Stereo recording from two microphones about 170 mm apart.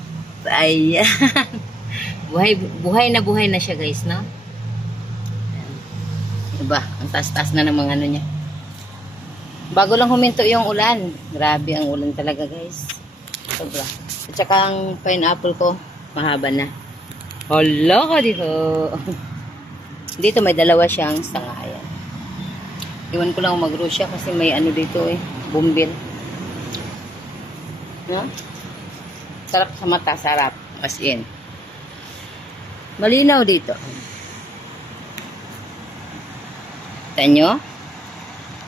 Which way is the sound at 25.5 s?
25° left (ahead or behind).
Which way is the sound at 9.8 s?
10° left (ahead or behind).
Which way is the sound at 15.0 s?
45° left (ahead or behind).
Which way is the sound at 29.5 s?
20° left (ahead or behind).